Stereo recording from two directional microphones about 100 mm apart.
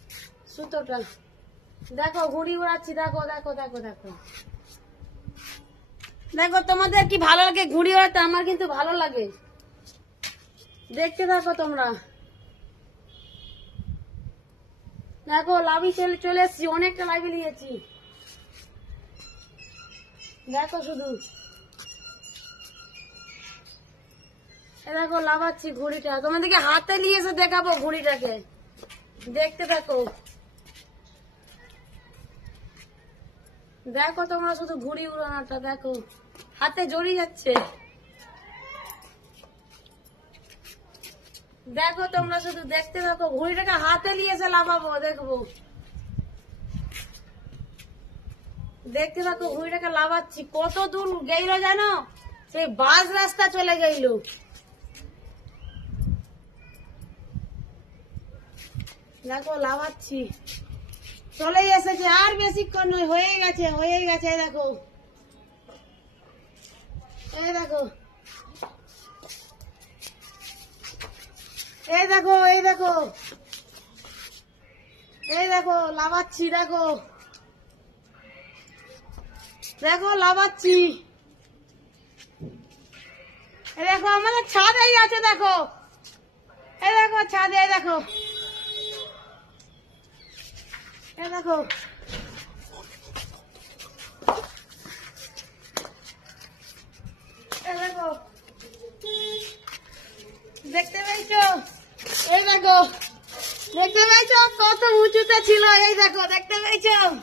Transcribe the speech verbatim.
সুতোটা দেখো, ঘুড়ি উড়াচ্ছি, দেখো দেখো দেখো দেখো দেখো। তোমাদের কি ভালো লাগে ঘুড়ি উড়াতে? আমার কিন্তু ভালো লাগে, দেখতে থাকো তোমরা। দেখো লাভি চলে চলে এসছি, অনেকটা লাভি নিয়েছি, দেখো শুধু দেখো লাভাচ্ছি ঘুড়িটা। তোমাদেরকে হাতে নিয়ে এসে দেখাবো ঘুড়িটাকে, দেখতে থাকো। দেখো তোমরা শুধু ঘুড়ি উড়ানোটা দেখো, হাতে জড়িয়ে যাচ্ছে। দেখো তোমরা শুধু দেখতে থাকো, ঘুড়িটাকে হাতে নিয়ে এসে লাভাবো, দেখবো, দেখতে থাকো। ঘুড়িটাকে লাভাচ্ছি, কত দূর গেল জানো? সেই বাস রাস্তা চলে গেল। দেখো লাভাচ্ছি, চলে এসেছে, আর বেশিক্ষণ নয়, হয়ে গেছে হয়ে গেছে। দেখো এই দেখো এই দেখো এই দেখো এই দেখো লাভাচ্ছি, দেখো দেখো লাভাচ্ছি। দেখো আমাদের ছাদেই আছে, দেখো এই দেখো ছাদে, দেখো এই দেখো এই দেখো, দেখতে পেয়েছো? এই দেখো দেখতে পেয়েছো কত উঁচুতে ছিল? এই দেখো দেখতে পেয়েছো?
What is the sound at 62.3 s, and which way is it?
A woman's voice, 75° right (ahead or behind).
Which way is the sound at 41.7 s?
15° right (ahead or behind).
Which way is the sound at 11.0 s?
20° right (ahead or behind).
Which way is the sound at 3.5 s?
5° right (ahead or behind).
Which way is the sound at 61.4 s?
25° right (ahead or behind).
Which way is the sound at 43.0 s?
25° right (ahead or behind).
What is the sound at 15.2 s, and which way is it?
Speech, 30° right (ahead or behind).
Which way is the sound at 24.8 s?
25° right (ahead or behind).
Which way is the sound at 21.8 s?
35° left (ahead or behind).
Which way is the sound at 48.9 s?
20° right (ahead or behind).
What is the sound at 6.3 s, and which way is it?
Speech, 30° left (ahead or behind).